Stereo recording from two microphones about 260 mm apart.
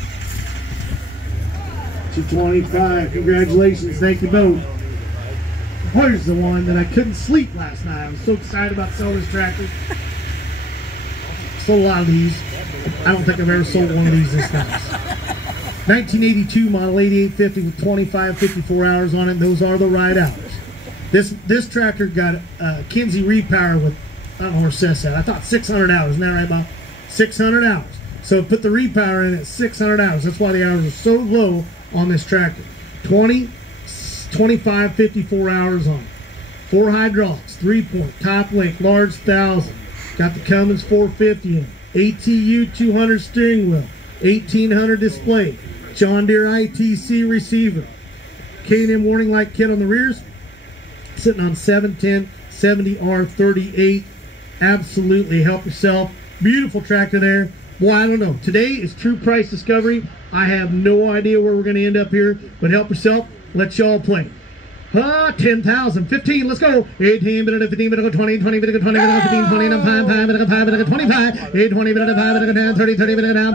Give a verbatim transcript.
two twenty-five. Congratulations. Thank you both. Here's the one that I couldn't sleep last night. I was so excited about selling this tractor. Sold a lot of these. I don't think I've ever sold one of these this nice. nineteen eighty-two model eighty-eight fifty with twenty-five fifty-four hours on it. Those are the ride hours. This this tractor got a Kinze repower with, I don't know where Seth said, I thought six hundred hours. Isn't that right, Bob? six hundred hours. So put the repower in at six hundred hours. That's why the hours are so low on this tractor. twenty, twenty-five, fifty-four hours on it. Four hydraulics, three point, top link, large thousand. Got the Cummins four fifty in it. A T U two hundred steering wheel. eighteen hundred display. John Deere I T C receiver. K and M warning light kit on the rears. Sitting on seven ten seventy R thirty-eight. Absolutely help yourself. Beautiful tractor there. Boy, I don't know. Today is true price discovery. I have no idea where we're going to end up here, but help yourself. Let's y'all play. Ah, ten thousand, fifteen, let's go. eighteen, fifteen, twenty, twenty, twenty, fifteen, twenty, fifteen, twenty, five, five, twenty-five, eight, twenty, five, ten, thirty, thirty, down.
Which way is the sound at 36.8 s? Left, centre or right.
Left.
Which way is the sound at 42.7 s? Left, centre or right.
Left.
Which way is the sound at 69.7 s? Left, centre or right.
Left.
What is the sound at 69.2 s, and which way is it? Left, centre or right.
Speech, left.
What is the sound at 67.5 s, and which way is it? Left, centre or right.
A man's voice, left.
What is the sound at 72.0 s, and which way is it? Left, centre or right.
A man's voice, left.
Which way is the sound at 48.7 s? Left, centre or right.
Left.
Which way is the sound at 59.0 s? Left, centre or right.
Left.